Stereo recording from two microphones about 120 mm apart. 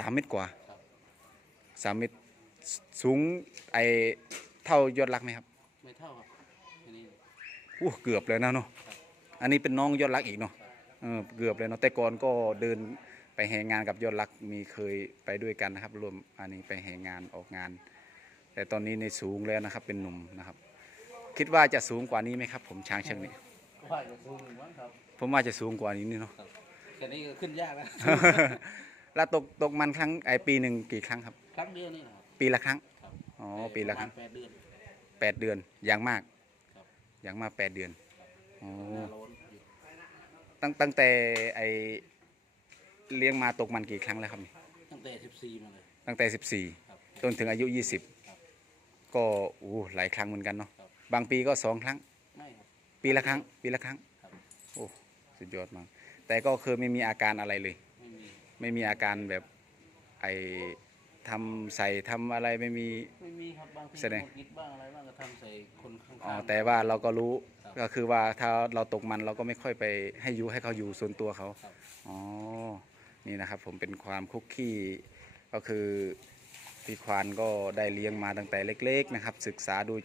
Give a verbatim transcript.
สามเมตรกว่าสามเมตรสูงไอเท่ายอดรักไหมครับไม่เท่าครับอันนี้อู้เกือบเลยนะเนาะอันนี้เป็นน้องยอดรักอีกเนาะเออเกือบเลยเนาะแต่ก่อนก็เดินไปแห่งานกับยอดรักมีเคยไปด้วยกันนะครับรวมอันนี้ไปแห่งานออกงานแต่ตอนนี้ในสูงแล้วนะครับเป็นหนุ่มนะครับคิดว่าจะสูงกว่านี้ไหมครับผมช้างเชือกนี้ว่าจะสูงมั้งครับผมว่าจะสูงกว่านี้นี่เนาะแต่นี่ก็ขึ้นยากนะแล้วตกตกมันครั้งไอปีหนึ่งกี่ครั้งครับครั้งเดียวนี่ครับปีละครั้งอ๋อปีละครั้งแปดเดือนแปดเดือนอย่างมากอย่างมากแปดเดือนอ๋อตั้งตั้งแต่ไอเลี้ยงมาตกมันกี่ครั้งแล้วครับตั้งแต่สิบสี่มาเลยตั้งแต่สิบสี่จนถึงอายุยี่สิบก็โอ้หลายครั้งเหมือนกันเนาะบางปีก็สองครั้งปีละครั้งปีละครั้งโอ้สุดยอดมากแต่ก็คือไม่มีอาการอะไรเลยไม่มีอาการแบบไอทำใส่ทำอะไรไม่มีไม่มีครับบางทีคนคิดบ้างอะไรบ้างก็ทำใส่คนข้างๆอ๋อแต่ว่าเราก็รู้ก็คือว่าถ้าเราตกมันเราก็ไม่ค่อยไปให้อยู่ให้เขาอยู่ส่วนตัวเขาอ๋อนี่นะครับผมเป็นความคุกคีก็คือพี่ควานก็ได้เลี้ยงมาตั้งแต่เล็กๆนะครับศึกษาดู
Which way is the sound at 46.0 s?
15° right (ahead or behind).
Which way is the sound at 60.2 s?
20° right (ahead or behind).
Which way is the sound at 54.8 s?
5° right (ahead or behind).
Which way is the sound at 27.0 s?
55° left (ahead or behind).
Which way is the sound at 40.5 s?
25° right (ahead or behind).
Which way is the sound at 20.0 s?
25° right (ahead or behind).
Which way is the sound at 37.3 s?
20° right (ahead or behind).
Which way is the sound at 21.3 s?
25° right (ahead or behind).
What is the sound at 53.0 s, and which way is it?
Speech, 20° right (ahead or behind).